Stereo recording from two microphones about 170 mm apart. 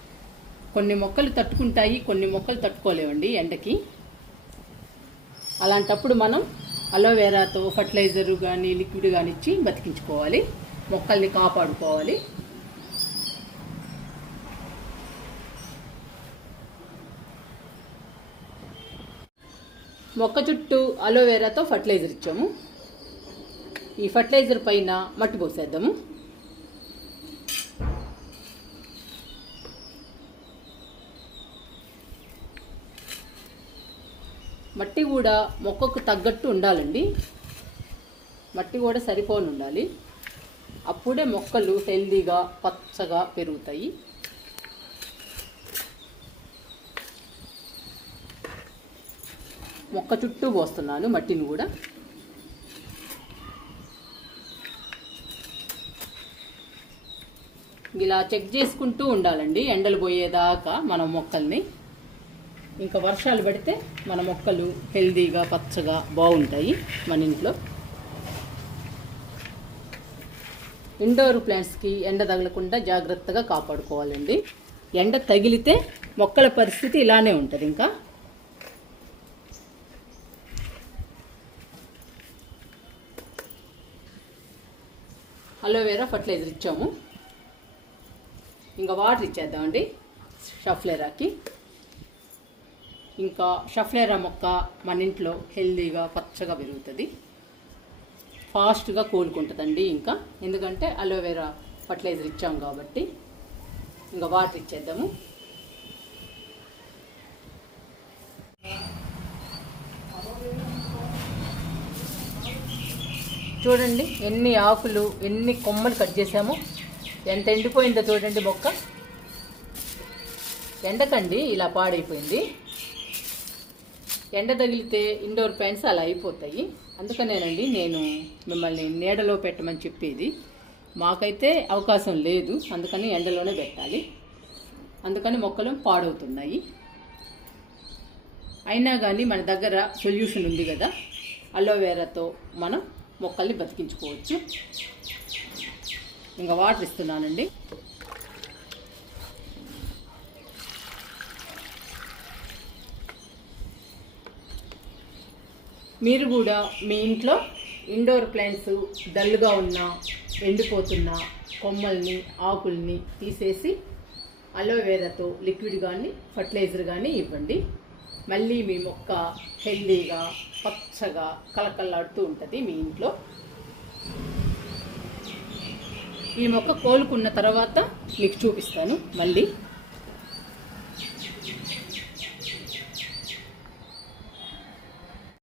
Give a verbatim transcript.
కొన్ని మొక్కలు తట్టుకుంటాయి, కొన్ని మొక్కలు తట్టుకోలేవండి ఎండకి. అలాంటప్పుడు మనం అలోవెరాతో ఫర్టిలైజర్ కానీ లిక్విడ్ కానీ ఇచ్చి బతికించుకోవాలి, మొక్కల్ని కాపాడుకోవాలి. మొక్క చుట్టూ అలోవెరాతో ఫర్టిలైజర్ ఇచ్చాము. ఈ ఫర్టిలైజర్ పైన మట్టి పోసేద్దాము. మట్టి కూడా మొక్కకు తగ్గట్టు ఉండాలండి. మట్టి కూడా సరిపోని ఉండాలి. అప్పుడే మొక్కలు హెల్దీగా పచ్చగా పెరుగుతాయి. మొక్క చుట్టూ పోస్తున్నాను మట్టిని కూడా. ఇలా చెక్ చేసుకుంటూ ఉండాలండి ఎండలు పోయేదాకా మన మొక్కల్ని. ఇంకా వర్షాలు పడితే మన మొక్కలు హెల్దీగా పచ్చగా బాగుంటాయి మన ఇంట్లో. ఇండోర్ ప్లాంట్స్కి ఎండ తగలకుండా జాగ్రత్తగా కాపాడుకోవాలండి. ఎండ తగిలితే మొక్కల పరిస్థితి ఇలానే ఉంటుంది. ఇంకా అలోవెరా ఫర్టిలైజర్ ఇచ్చాము. ఇంకా వాటర్ ఇచ్చేద్దామండి షఫ్లెరాకి. ఇంకా షఫ్లెరా మొక్క మన ఇంట్లో హెల్దీగా పచ్చగా పెరుగుతుంది, ఫాస్ట్గా కోలుకుంటుందండి. ఇంకా ఎందుకంటే అలోవెరా ఫర్టిలైజర్ ఇచ్చాము కాబట్టి. ఇంకా వాటర్ ఇచ్చేద్దాము. చూడండి ఎన్ని ఆకులు ఎన్ని కొమ్మలు కట్ చేసామో, ఎంత ఎండిపోయిందో చూడండి మొక్క. ఎండకండి ఇలా పాడైపోయింది. ఎండ తగిలితే ఇండోర్ ప్లాంట్స్ అలా అయిపోతాయి. అందుకనేనండి నేను మిమ్మల్ని నీడలో పెట్టమని చెప్పేది. మాకైతే అవకాశం లేదు, అందుకని ఎండలోనే పెట్టాలి. అందుకని మొక్కలు పాడవుతున్నాయి. అయినా కానీ మన దగ్గర సొల్యూషన్ ఉంది కదా, అలోవెరాతో మనం మొక్కల్ని బతికించుకోవచ్చు. ఇంకా వాటర్ ఇస్తున్నానండి. మీరు కూడా మీ ఇంట్లో ఇండోర్ ప్లాంట్స్ డల్గా ఉన్న ఎండిపోతున్న కొమ్మల్ని ఆకుల్ని తీసేసి అలోవెరాతో లిక్విడ్ కానీ ఫర్టిలైజర్ కానీ ఇవ్వండి. మళ్ళీ మీ మొక్క హెల్దీగా పచ్చగా కలకల్లాడుతూ ఉంటుంది మీ ఇంట్లో. ఈ మొక్క కోలుకున్న తర్వాత మీకు చూపిస్తాను మళ్ళీ.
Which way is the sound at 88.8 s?
35° right (ahead or behind).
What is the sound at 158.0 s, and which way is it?
Speech, 50° right (ahead or behind).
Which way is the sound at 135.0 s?
35° right (ahead or behind).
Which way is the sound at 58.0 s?
30° right (ahead or behind).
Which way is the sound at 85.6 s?
30° right (ahead or behind).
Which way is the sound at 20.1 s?
25° right (ahead or behind).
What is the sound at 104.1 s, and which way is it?
Speech, 35° right (ahead or behind).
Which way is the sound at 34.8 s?
30° right (ahead or behind).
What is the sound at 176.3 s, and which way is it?
Speech, 45° right (ahead or behind).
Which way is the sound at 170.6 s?
50° right (ahead or behind).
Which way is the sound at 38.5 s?
25° right (ahead or behind).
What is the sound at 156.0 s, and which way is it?
Speech, 35° right (ahead or behind).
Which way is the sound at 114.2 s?
20° right (ahead or behind).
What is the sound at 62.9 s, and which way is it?
A woman's voice, 40° right (ahead or behind).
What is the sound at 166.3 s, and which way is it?
Speech, 50° right (ahead or behind).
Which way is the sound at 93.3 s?
35° right (ahead or behind).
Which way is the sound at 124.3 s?
25° right (ahead or behind).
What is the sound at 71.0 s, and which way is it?
A woman's voice, 25° right (ahead or behind).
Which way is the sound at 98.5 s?
40° right (ahead or behind).